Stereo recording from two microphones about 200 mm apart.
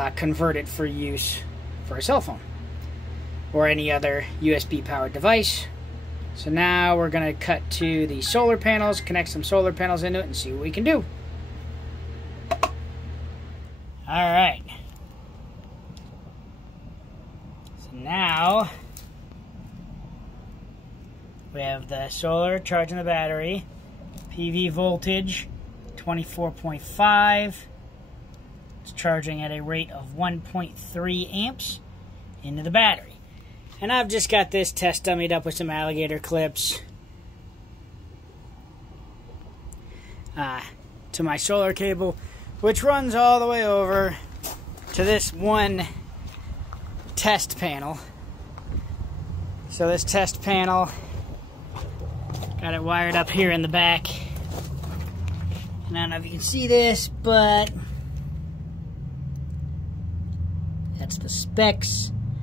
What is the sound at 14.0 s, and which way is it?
Speech, 5° left (ahead or behind).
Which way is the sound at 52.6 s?
Centre (ahead or behind).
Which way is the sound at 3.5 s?
Centre (ahead or behind).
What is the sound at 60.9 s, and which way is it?
A woman's voice, 25° left (ahead or behind).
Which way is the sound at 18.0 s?
10° left (ahead or behind).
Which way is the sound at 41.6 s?
5° right (ahead or behind).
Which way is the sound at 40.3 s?
Centre (ahead or behind).